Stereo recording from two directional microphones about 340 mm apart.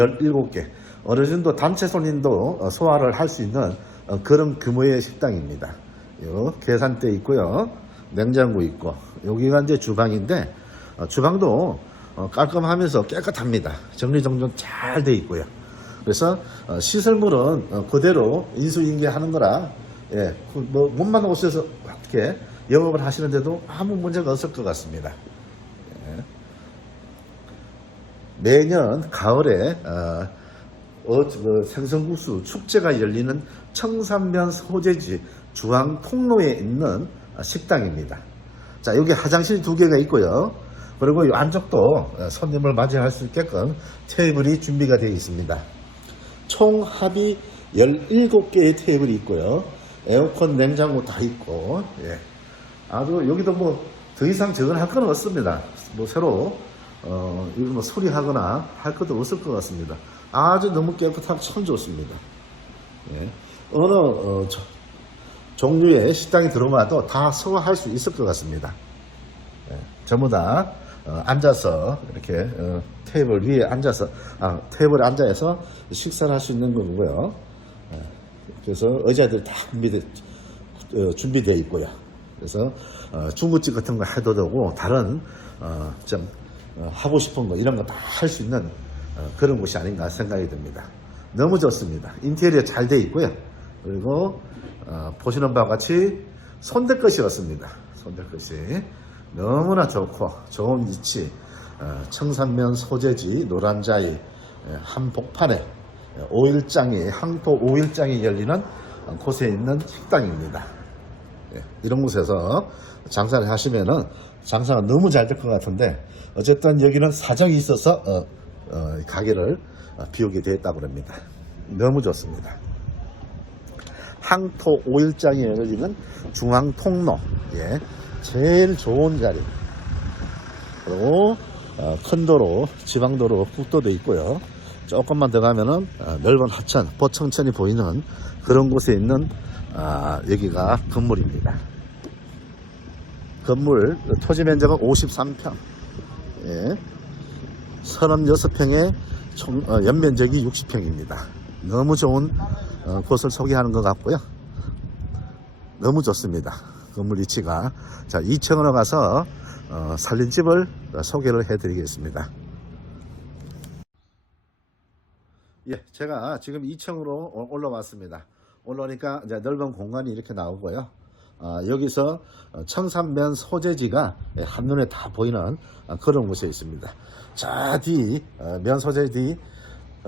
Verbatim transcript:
열일곱 개 어느 정도 단체 손님도 소화를 할 수 있는 그런 규모의 식당입니다. 요 계산대 있고요. 냉장고 있고 여기가 이제 주방인데 주방도 깔끔하면서 깨끗합니다. 정리정돈 잘 돼 있고요. 그래서 시설물은 그대로 인수인계하는 거라 예, 뭐 몸만 오셔서 이렇게 영업을 하시는데도 아무 문제가 없을 것 같습니다. 예. 매년 가을에 어, 어, 그 생선국수 축제가 열리는 청산면 소재지 주황 통로에 있는 식당입니다. 자, 여기 화장실 두 개가 있고요. 그리고 이 안쪽도 손님을 맞이할 수 있게끔 테이블이 준비가 되어 있습니다. 총 합이 열일곱 개의 테이블이 있고요. 에어컨, 냉장고 다 있고, 예. 아주 여기도 뭐 더 이상 저건 할 건 없습니다. 뭐 새로 어, 이런 뭐 수리하거나 할 것도 없을 것 같습니다. 아주 너무 깨끗하고 참 좋습니다. 예. 어느 어, 저, 종류의 식당이 들어와도 다 소화할 수 있을 것 같습니다. 예. 전부 다 어, 앉아서 이렇게 어, 테이블 위에 앉아서 아, 테이블에 앉아서 식사를 할 수 있는 거고요. 예. 그래서 의자들이 다 준비되, 어, 준비되어 있고요. 그래서 어, 중국집 같은 거 해도 되고 다른 어, 좀 어, 하고 싶은 거 이런 거 다 할 수 있는 어, 그런 곳이 아닌가 생각이 듭니다. 너무 좋습니다. 인테리어 잘 되어 있고요. 그리고 어, 보시는 바와 같이 손댈 것이 없습니다. 손댈 것이 너무나 좋고 좋은 위치, 어, 청산면 소재지 노란자이 한복판에 오일장이 항토 오일장이 열리는 곳에 있는 식당입니다. 예, 이런 곳에서 장사를 하시면은 장사가 너무 잘 될 것 같은데 어쨌든 여기는 사정이 있어서 어, 어, 가게를 어, 비우게 되었다고 합니다. 너무 좋습니다. 항토 오일장이 열리는 중앙통로, 예, 제일 좋은 자리. 그리고 어, 큰 도로, 지방도로, 국도도 있고요. 조금만 더 가면은 어, 넓은 하천, 보청천이 보이는 그런 곳에 있는 어, 여기가 건물입니다. 건물 토지 면적은 오십삼 평, 예, 삼십육 평의 총 어, 연면적이 육십 평입니다. 너무 좋은 어, 곳을 소개하는 것 같고요. 너무 좋습니다. 건물 위치가. 자, 이 층으로 가서 어, 살림집을 소개를 해드리겠습니다. 예, 제가 지금 이 층으로 올라왔습니다. 올라오니까 이제 넓은 공간이 이렇게 나오고요. 어, 여기서 청산면 소재지가 한눈에 다 보이는 그런 곳에 있습니다. 자, 뒤 면 소재 뒤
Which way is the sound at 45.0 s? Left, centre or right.
Centre.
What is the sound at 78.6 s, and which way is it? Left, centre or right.
Speech, centre.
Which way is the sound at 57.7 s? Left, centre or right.
Centre.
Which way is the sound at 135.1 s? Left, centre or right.
Centre.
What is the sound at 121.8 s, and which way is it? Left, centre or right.
Speech, centre.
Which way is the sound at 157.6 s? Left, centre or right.
Centre.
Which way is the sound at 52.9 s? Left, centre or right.
Centre.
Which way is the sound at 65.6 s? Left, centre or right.
Centre.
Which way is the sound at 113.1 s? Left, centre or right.
Centre.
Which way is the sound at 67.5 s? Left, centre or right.
Centre.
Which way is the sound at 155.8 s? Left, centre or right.
Centre.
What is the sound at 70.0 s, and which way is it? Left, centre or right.
Speech, centre.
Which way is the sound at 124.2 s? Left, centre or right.
Centre.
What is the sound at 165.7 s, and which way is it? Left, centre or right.
Speech, centre.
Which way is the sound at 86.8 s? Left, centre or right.
Centre.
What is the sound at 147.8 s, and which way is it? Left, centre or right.
Speech, centre.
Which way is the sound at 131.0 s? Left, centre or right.
Centre.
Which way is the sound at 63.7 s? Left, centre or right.
Right.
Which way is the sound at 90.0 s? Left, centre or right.
Centre.